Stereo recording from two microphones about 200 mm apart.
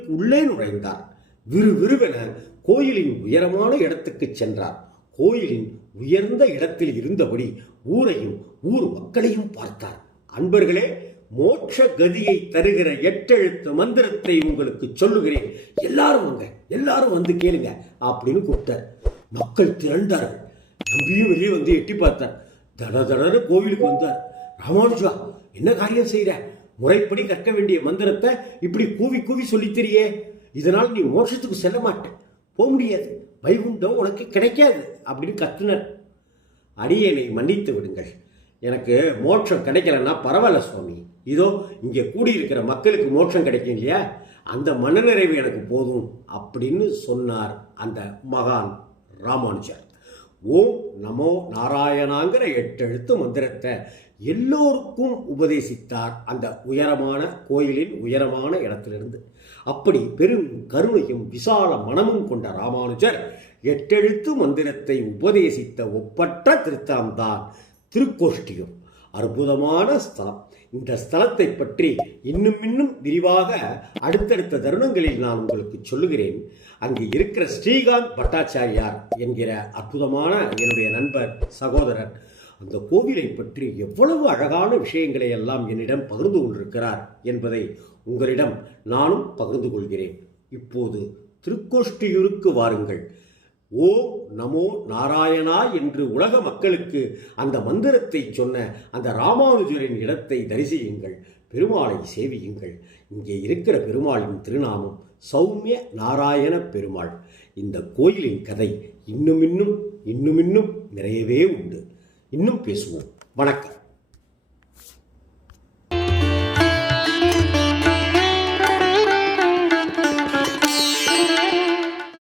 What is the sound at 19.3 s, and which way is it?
A man's voice, 50° left (ahead or behind).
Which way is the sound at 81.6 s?
55° left (ahead or behind).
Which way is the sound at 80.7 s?
50° left (ahead or behind).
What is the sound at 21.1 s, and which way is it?
A man's voice, 50° left (ahead or behind).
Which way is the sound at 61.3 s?
50° left (ahead or behind).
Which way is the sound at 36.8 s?
55° left (ahead or behind).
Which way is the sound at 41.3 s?
55° left (ahead or behind).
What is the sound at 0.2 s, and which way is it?
A man's voice, 55° left (ahead or behind).